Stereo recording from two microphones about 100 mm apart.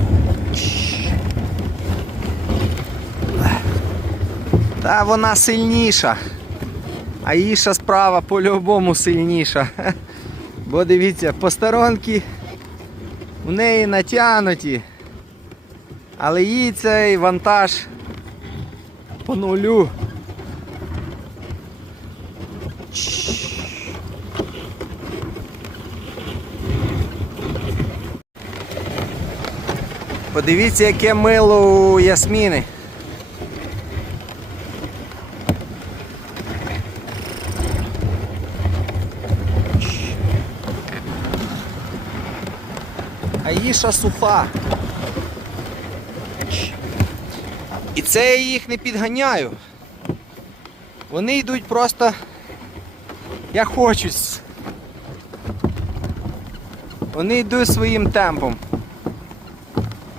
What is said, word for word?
Та вона сильніша. А інша справа по-любому сильніша. Бо дивіться, посторонки в неї натягнуті. Але їй цей вантаж по нулю. Подивіться, яке мило у Ясміни. А їша суха. І це я їх не підганяю. Вони йдуть просто як хочуть. Вони йдуть своїм темпом.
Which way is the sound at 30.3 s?
30° left (ahead or behind).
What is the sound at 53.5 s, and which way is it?
Speech, 10° left (ahead or behind).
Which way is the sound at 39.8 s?
25° left (ahead or behind).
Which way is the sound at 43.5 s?
50° right (ahead or behind).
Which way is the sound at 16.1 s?
30° left (ahead or behind).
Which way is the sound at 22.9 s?
35° left (ahead or behind).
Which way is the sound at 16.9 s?
25° left (ahead or behind).